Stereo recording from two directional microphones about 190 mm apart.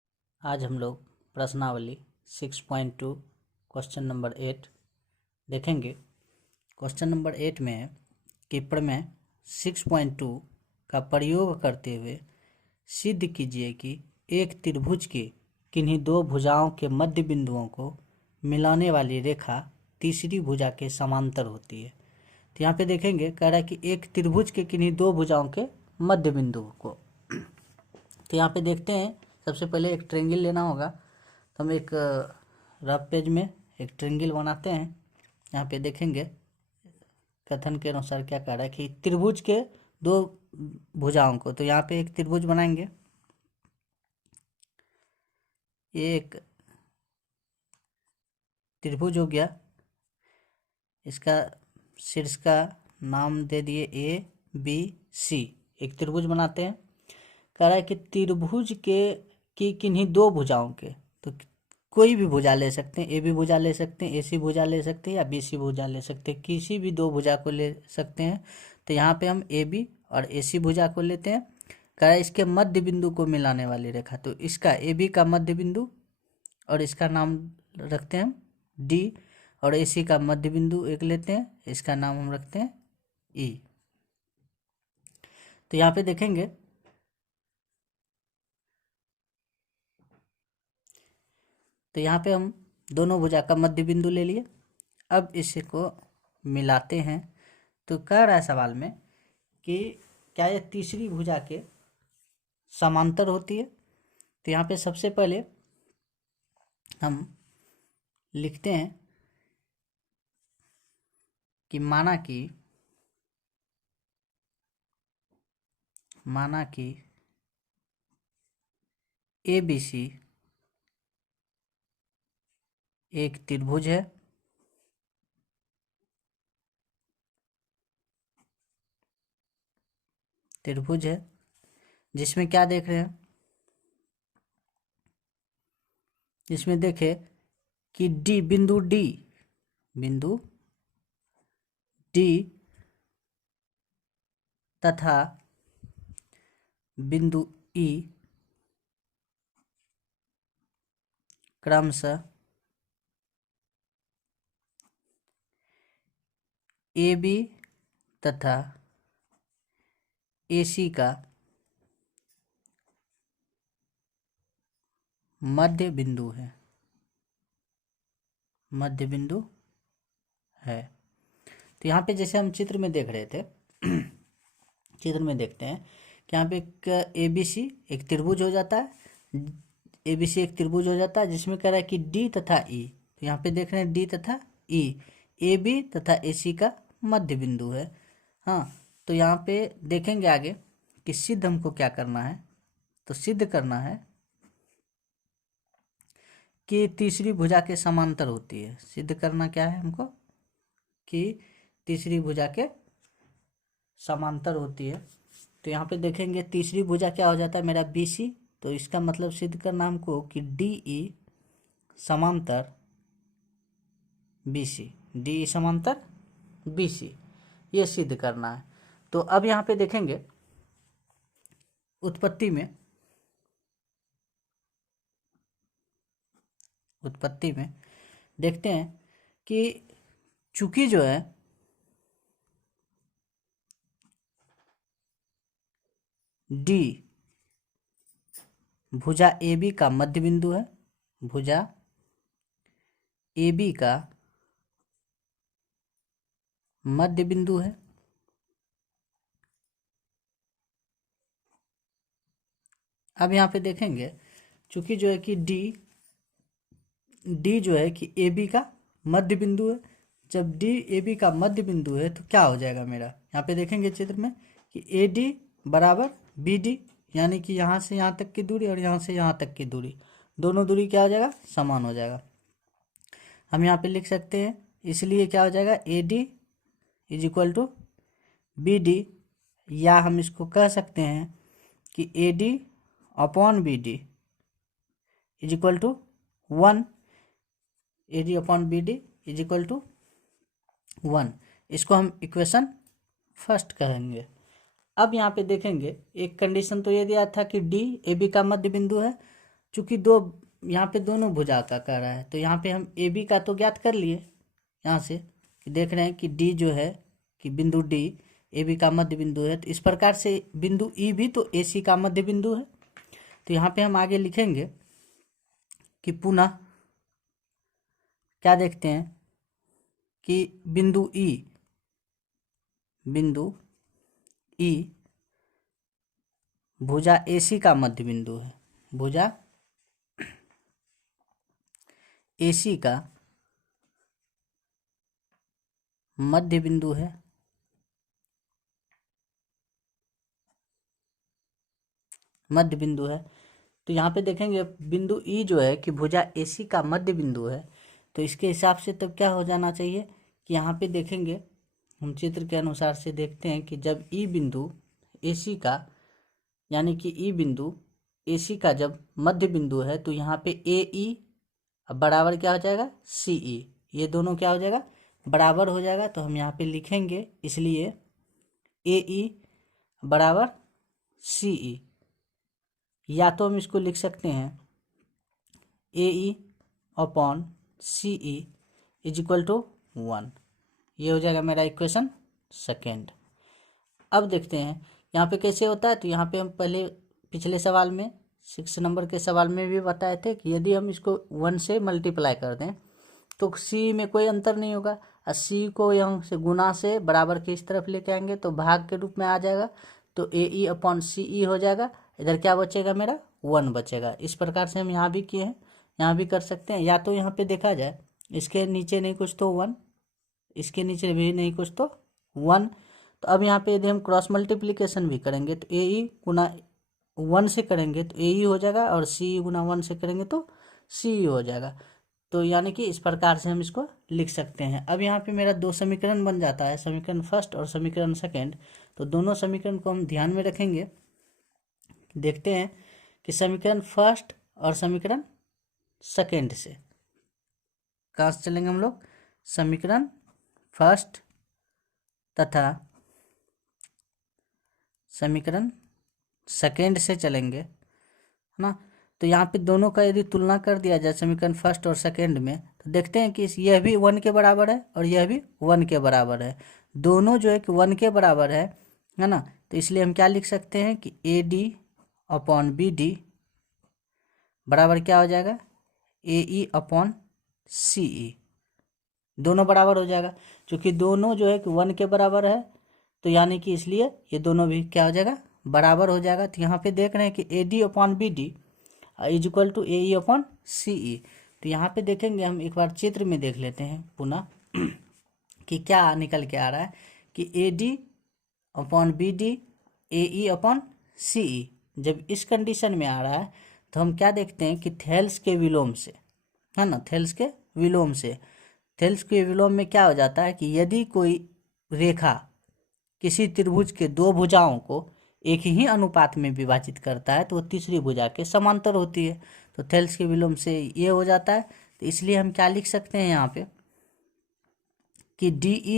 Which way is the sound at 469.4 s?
45° left (ahead or behind).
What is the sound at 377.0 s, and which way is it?
Speech, 30° left (ahead or behind).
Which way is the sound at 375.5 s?
30° left (ahead or behind).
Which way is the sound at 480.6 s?
55° left (ahead or behind).